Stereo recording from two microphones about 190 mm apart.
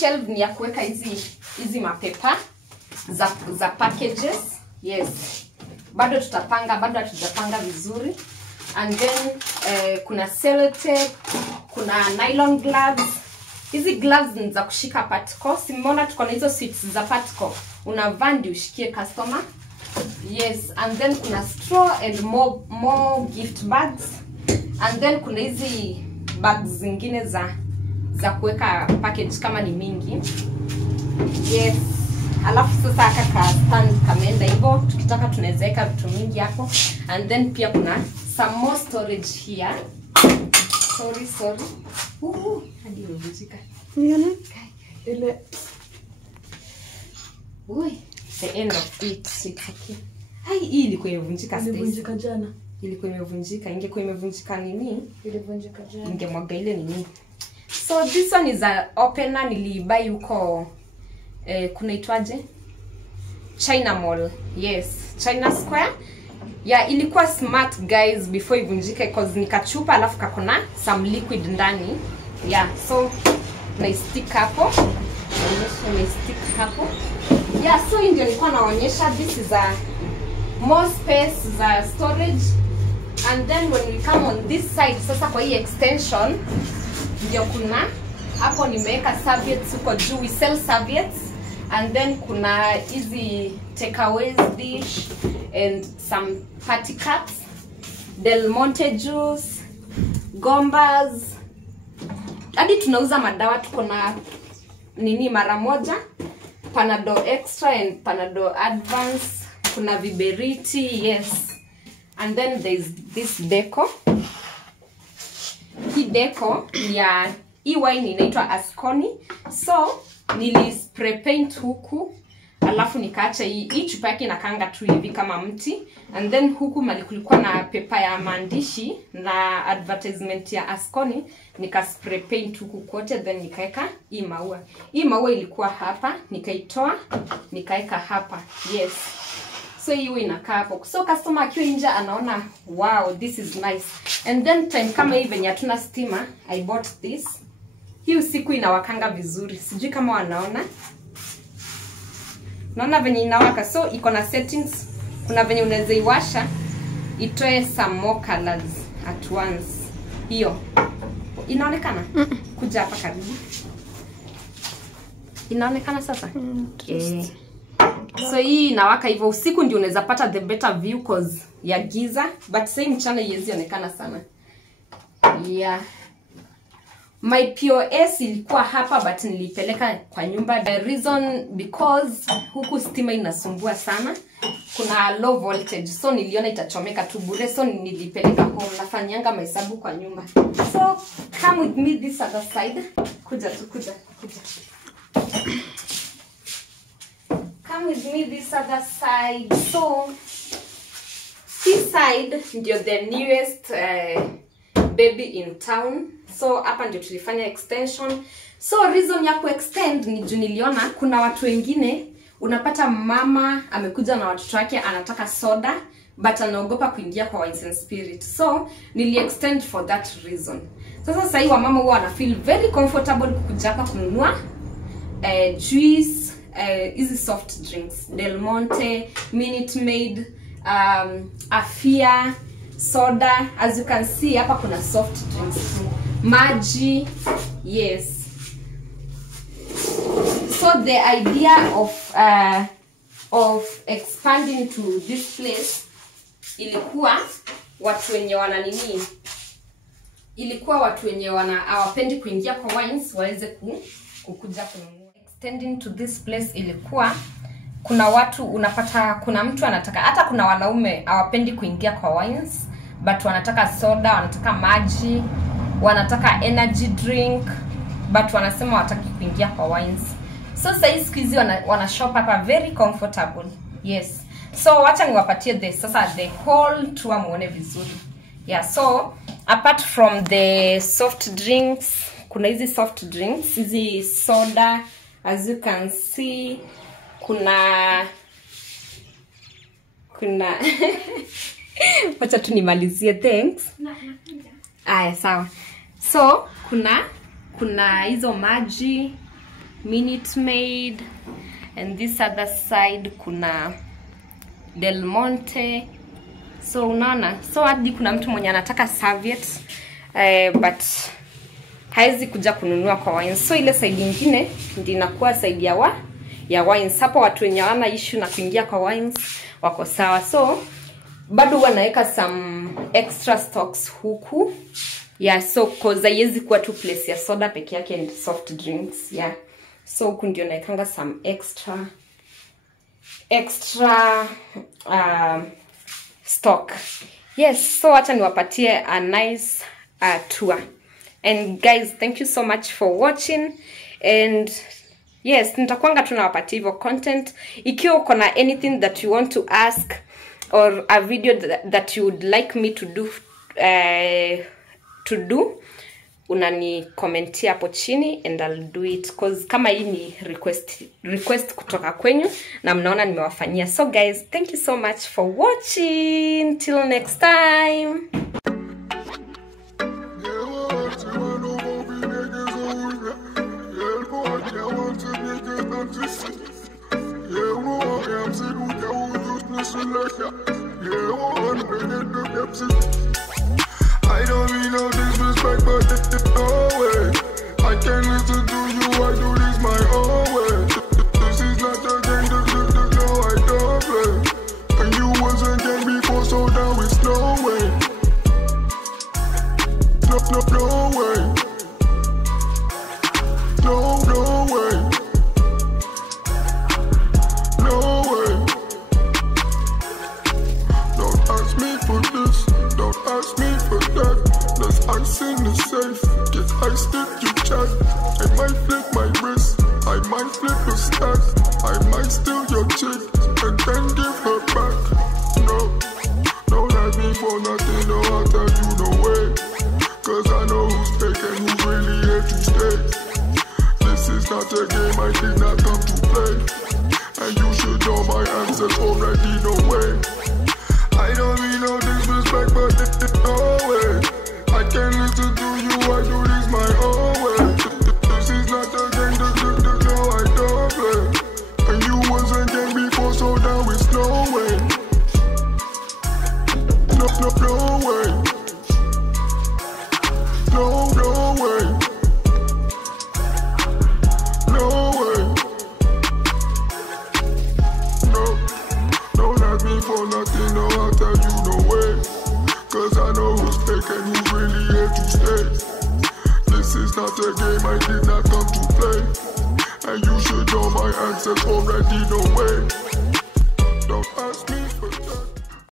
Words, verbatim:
shelf ni ya kuweka hizi hizi mapepa za za packages. Yes. Bado tutapanga, bado hatujapanga vizuri. And then eh, kuna sellotape, kuna nylon gloves. Hizi gloves ni za kushika patiko. Simona tuko na hizo sweets za patiko. Unavaa ndio ushikie customer. Yes, and then kuna straw and more more gift bags. And then kuna hizi bags zingine za za kuweka package kama ni mingi. Yes. Alafu sasa aka stand kamenda hivyo, tukitaka tunaweza weka vitu mingi hapo. And then pia kuna some more storage here. Sorry, sorry. Uh, hadi imevunjika. Unaona? Ile Ui, the end of it. Sikaki. Hai, hii ilikuwa imevunjika sasa. Ilivunjika jana. Ilikuwa imevunjika, ingekuwa imevunjika nini? Ilivunjika jana. Ingemwaga ile nini? So this one is a opener nilibuy huko eh, kuna itwaje? China Mall. Yes, China Square. Yeah, ilikuwa smart guys before ivunjike cause nikachupa alafu kakona some liquid ndani. Yeah, so na stick hapo. Na stick hapo. Yeah, so ndio nilikuwa naonyesha this is a more space za storage. And then when we come on this side sasa kwa hii extension ndio kuna hapo nimeweka serviettes huko juu, we sell serviettes. And then kuna hizi takeaways dish and some party cups, Del Monte juice, gombas. Hadi tunauza madawa, tuko na nini mara moja, Panadol Extra and Panadol Advance, kuna Viberiti, yes. And then there's this deco. Hii deco ya hii wine inaitwa Asconi. So nili spray paint huku alafu nikaacha hii hii chupa yake inakaanga tu hivi kama mti. And then huku mali kulikuwa na pepa ya maandishi na advertisement ya Asconi, nika spray paint huku kote, then nikaeka hii maua. Hii maua ilikuwa hapa, nikaitoa nikaeka hapa. Yes. So hiyo inakaa hapo. So customer akiwa nje anaona wow, this is nice. And then time kama hii venye hatuna stima, I bought this. Hii usiku inawakanga vizuri. Sijui kama wanaona. Naona venye inawaka. So iko na settings. Kuna venye unaweza iwasha itoe some more colors at once. Hiyo inaonekana? Mm -mm. Kuja hapa karibu. Inaonekana sasa? Mm, okay. So hii inawaka hivyo usiku ndio unaweza pata the better view cause ya giza, but same mchana iwezi onekana sana. Yeah. My P O S ilikuwa hapa but nilipeleka kwa nyumba. The reason because huku stima inasumbua sana. Kuna low voltage. So niliona itachomeka tu bure. So nilipeleka home. Nafanyanga mahesabu kwa nyumba. So come with me this other side. Kuja tu kuja kuja. Come with me this other side. So this side ndio the newest uh, baby in town. So hapa ndio tulifanya extension. So reason ya kuextend ni juu niliona kuna watu wengine unapata mama amekuja na watoto wake anataka soda but anaogopa kuingia kwa wines and spirit. So nili extend for that reason. Sasa sasa hivi mama huwa ana feel very comfortable kuja hapa kununua eh, juice, eh, easy soft drinks, Del Monte, Minute Maid, um, Afia, soda. As you can see hapa kuna soft drinks too. Maji, yes. So the idea of uh, of expanding to this place ilikuwa watu wenye wana nini, ilikuwa watu wenye wana hawapendi kuingia kwa wines waweze ku, kukuja kununua. Extending to this place ilikuwa kuna watu unapata, kuna mtu anataka, hata kuna wanaume hawapendi kuingia kwa wines but wanataka soda, wanataka maji, wanataka energy drink but wanasema wataki kuingia kwa wines. So sasa siku hizi wana, wana shop hapa very comfortable. Yes. So wacha niwapatie this sasa the whole tour muone vizuri. Yeah, so apart from the soft drinks, kuna hizi soft drinks, hizi soda, as you can see, kuna kuna wacha tu nimalizie, thanks. Aya, sawa. So kuna kuna hizo maji, Minute Maid, and this other side kuna Del Monte. So unaona, so hadi kuna mtu mwenye anataka serviettes uh, but haizi kuja kununua kwa wines. So ile side nyingine ndio inakuwa side ya wa ya wines. Hapo watu wenye wana issue na kuingia kwa wines wako sawa. So bado wanaweka some extra stocks huku. Yeah, so cause haiwezi kuwa tu place ya soda peke yake and soft drinks. Yeah. So huku ndio naikanga some extra extra uh, stock. Yes, so acha niwapatie a nice uh, tour. And guys, thank you so much for watching. And yes, nitakuanga tunawapatia hivyo content. Ikiwa uko na anything that you want to ask or a video that, that you would like me to do uh, to do, unani commentia hapo chini and I'll do it, cause kama hii ni request request kutoka kwenyu na mnaona nimewafanyia. So guys, thank you so much for watching. Till next time. I don't mean no disrespect, but it's no way. I can't listen to you, I do this my own way. This is not a game, no, I don't play. And you wasn't game before, so now it's no way. No, no, no way. No, no way. No way. Don't ask me for this, don't ask me for that. There's ice in the safe, get ice if you chat. I might flip my wrist, I might flip a stack. I might steal your chick and then give her back. No, don't ask me for nothing, no, I'll tell you no way. Cause I know who's fake and who's really here to stay. This is not a game, I did not come to play. And you should know my answers already, no way. I don't mean no disrespect, but it's no way. I can't listen to you, I do this my own way. This is not a game, no, I don't play. And you wasn't game before, so now it's no way. No, no, no way. No, no way. No way. No, don't ask me for nothing, no, I'll tell you no way. Cause I know who's fake and who's really here to stay. This is not a game, I did not come to play. And you should know my answers already, no way. Don't ask me for that.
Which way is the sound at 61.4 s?
5° right (ahead or behind).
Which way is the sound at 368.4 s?
Centre (ahead or behind).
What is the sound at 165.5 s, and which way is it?
A woman's voice, 5° right (ahead or behind).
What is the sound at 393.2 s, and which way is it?
Music, centre (ahead or behind).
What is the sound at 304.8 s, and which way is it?
A woman's voice, 20° right (ahead or behind).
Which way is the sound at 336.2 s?
5° left (ahead or behind).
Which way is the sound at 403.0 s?
Centre (ahead or behind).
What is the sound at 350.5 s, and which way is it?
Speech, 10° right (ahead or behind).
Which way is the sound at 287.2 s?
30° left (ahead or behind).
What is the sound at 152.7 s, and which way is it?
A woman's voice, 5° left (ahead or behind).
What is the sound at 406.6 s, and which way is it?
Music, centre (ahead or behind).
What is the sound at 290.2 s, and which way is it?
A woman's voice, 30° left (ahead or behind).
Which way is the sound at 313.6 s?
15° left (ahead or behind).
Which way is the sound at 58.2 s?
5° right (ahead or behind).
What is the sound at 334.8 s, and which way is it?
Speech, 30° left (ahead or behind).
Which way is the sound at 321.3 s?
15° left (ahead or behind).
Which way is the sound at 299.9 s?
20° left (ahead or behind).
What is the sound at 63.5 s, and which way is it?
A woman's voice, 5° right (ahead or behind).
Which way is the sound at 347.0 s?
Centre (ahead or behind).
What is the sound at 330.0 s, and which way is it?
A woman's voice, 35° left (ahead or behind).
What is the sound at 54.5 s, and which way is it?
A woman's voice, 25° left (ahead or behind).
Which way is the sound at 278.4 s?
Centre (ahead or behind).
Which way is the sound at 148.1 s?
15° right (ahead or behind).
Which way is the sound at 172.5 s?
25° right (ahead or behind).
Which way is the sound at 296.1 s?
20° left (ahead or behind).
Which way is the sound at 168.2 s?
10° right (ahead or behind).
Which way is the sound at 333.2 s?
30° left (ahead or behind).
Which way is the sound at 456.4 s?
Centre (ahead or behind).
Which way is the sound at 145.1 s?
15° right (ahead or behind).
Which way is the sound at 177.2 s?
15° right (ahead or behind).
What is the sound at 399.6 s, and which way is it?
Music, centre (ahead or behind).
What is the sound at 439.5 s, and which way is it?
Music, centre (ahead or behind).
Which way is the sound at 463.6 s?
Centre (ahead or behind).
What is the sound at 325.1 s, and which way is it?
Speech, 5° right (ahead or behind).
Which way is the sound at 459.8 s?
Centre (ahead or behind).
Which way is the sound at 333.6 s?
20° left (ahead or behind).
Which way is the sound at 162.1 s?
Centre (ahead or behind).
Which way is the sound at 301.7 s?
30° right (ahead or behind).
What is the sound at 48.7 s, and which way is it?
Speech, 15° right (ahead or behind).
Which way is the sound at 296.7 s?
35° left (ahead or behind).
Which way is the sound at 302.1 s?
10° right (ahead or behind).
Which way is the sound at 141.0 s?
10° right (ahead or behind).